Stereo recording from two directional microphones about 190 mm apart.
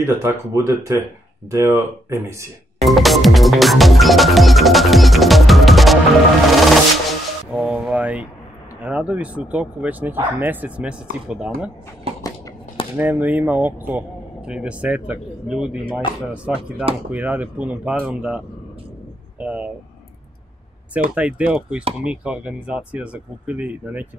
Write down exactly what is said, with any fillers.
i da tako budete deo emisije. Ovaj, radovi su u toku već nekih mesec, mesec i po dana. Dnevno ima oko tridesetak ljudi, majstora, svaki dan koji rade punom parom da uh, ceo taj deo koji smo mi kao organizacija zakupili na neki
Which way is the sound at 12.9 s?
10° right (ahead or behind).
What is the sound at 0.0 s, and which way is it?
Speech, 15° right (ahead or behind).